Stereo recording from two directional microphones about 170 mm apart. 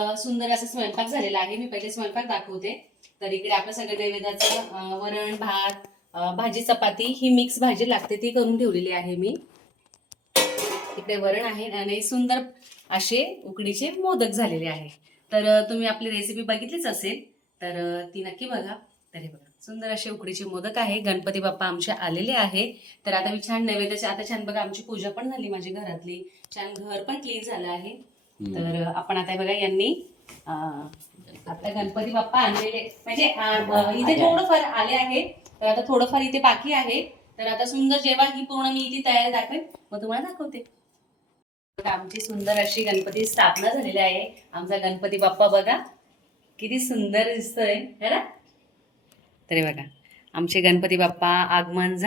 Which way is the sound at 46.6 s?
50° right (ahead or behind).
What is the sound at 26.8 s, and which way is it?
A woman's voice, 90° right.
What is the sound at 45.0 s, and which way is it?
Speech, 70° right (ahead or behind).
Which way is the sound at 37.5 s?
50° right (ahead or behind).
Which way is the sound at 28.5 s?
20° right (ahead or behind).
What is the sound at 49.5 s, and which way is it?
Speech, 45° right (ahead or behind).